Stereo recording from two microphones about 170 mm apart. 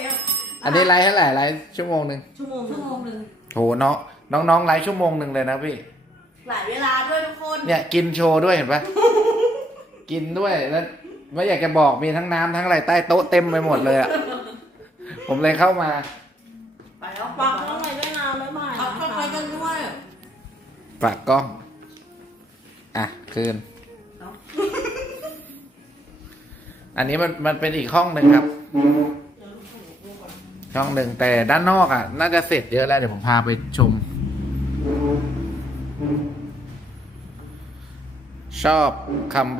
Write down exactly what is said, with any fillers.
อันนี้ไลฟ์เท่าไหร่ไลฟ์ชั่วโมงหนึ่งชั่วโมงชั่วโมงหนึ่งโหน้องน้องน้องไลฟ์ชั่วโมงหนึ่งเลยนะพี่หลายเวลาด้วยทุกคนเนี่ยกินโชว์ด้วยเห็นปะ กินด้วยแล้วไม่อยากจะบอกมีทั้งน้ำทั้งอะไรใต้โต๊ะเต็มไปหมดเลยอ่ะ ผมเลยเข้ามาไปแล้วฝากน้องอะไรด้วยนะบ๊ายบายฝากไปกันด้วยฝากกล้องอ่ะคืนอันนี้มันมันเป็นอีกห้องหนึ่งครับห้องหนึ่งแต่ด้านนอกอ่ะน่าจะเสร็จเยอะแล้วเดี๋ยวผมพาไปชมชอบคำ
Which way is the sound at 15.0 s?
10° left (ahead or behind).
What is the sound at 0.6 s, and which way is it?
Speech, 25° left (ahead or behind).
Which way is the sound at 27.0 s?
10° left (ahead or behind).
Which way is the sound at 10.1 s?
Centre (ahead or behind).